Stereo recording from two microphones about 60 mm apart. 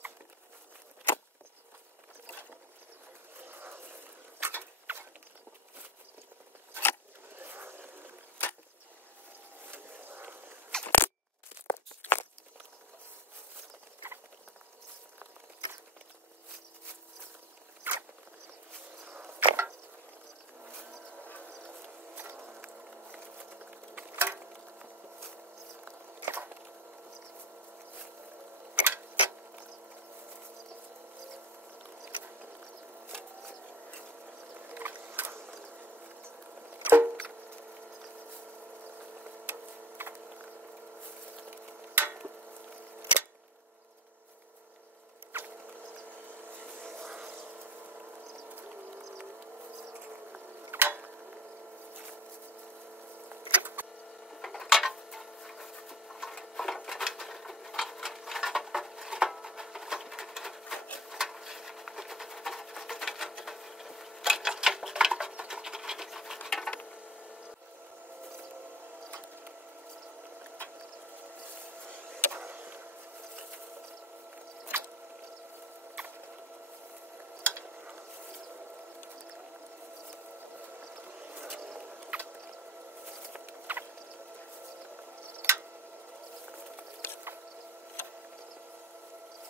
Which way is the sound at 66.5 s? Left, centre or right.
Centre.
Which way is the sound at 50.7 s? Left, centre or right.
Right.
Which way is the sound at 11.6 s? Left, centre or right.
Left.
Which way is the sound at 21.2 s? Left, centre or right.
Left.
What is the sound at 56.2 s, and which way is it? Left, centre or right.
Printer, centre.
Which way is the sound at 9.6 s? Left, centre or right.
Right.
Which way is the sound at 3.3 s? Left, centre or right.
Right.